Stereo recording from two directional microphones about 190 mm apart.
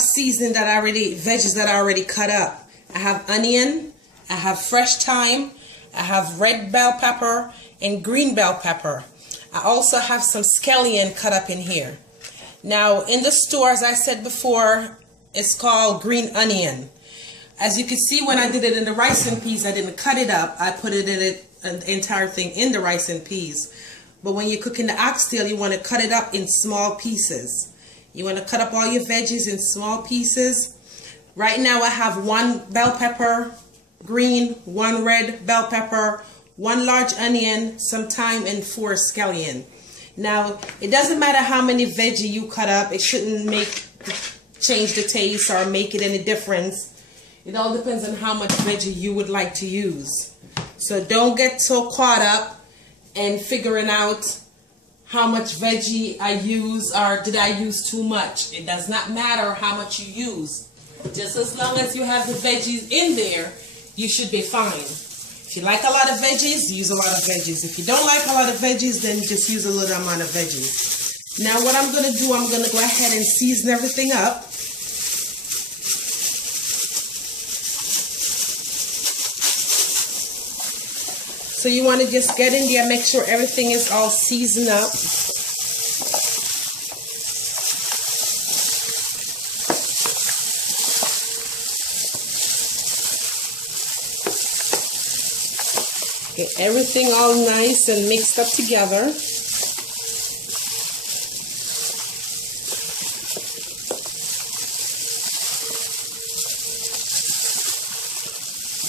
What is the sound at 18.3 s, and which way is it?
A woman's voice, 20° right (ahead or behind).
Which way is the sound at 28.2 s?
15° right (ahead or behind).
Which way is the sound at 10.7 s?
35° right (ahead or behind).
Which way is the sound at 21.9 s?
15° right (ahead or behind).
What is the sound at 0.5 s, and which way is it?
A woman's voice, 15° right (ahead or behind).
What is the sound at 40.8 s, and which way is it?
Speech, 15° right (ahead or behind).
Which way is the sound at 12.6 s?
30° right (ahead or behind).